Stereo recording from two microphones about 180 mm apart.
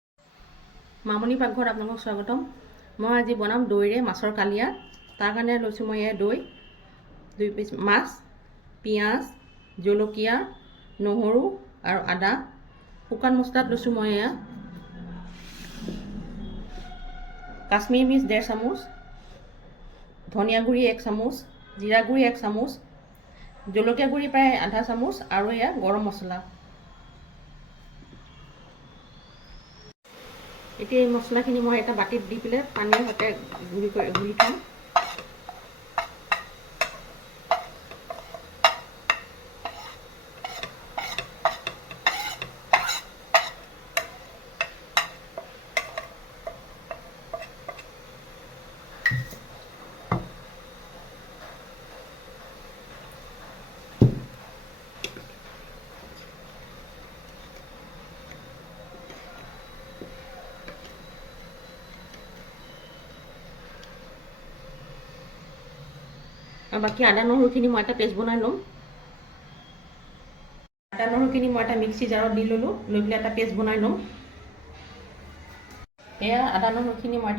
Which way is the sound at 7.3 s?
60° right (ahead or behind).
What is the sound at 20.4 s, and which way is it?
Speech, 50° right (ahead or behind).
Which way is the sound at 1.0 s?
55° right (ahead or behind).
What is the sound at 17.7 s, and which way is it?
Speech, 45° right (ahead or behind).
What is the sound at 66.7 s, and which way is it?
A woman's voice, 35° right (ahead or behind).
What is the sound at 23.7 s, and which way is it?
A man's voice, 55° right (ahead or behind).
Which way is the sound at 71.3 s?
45° right (ahead or behind).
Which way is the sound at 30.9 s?
40° right (ahead or behind).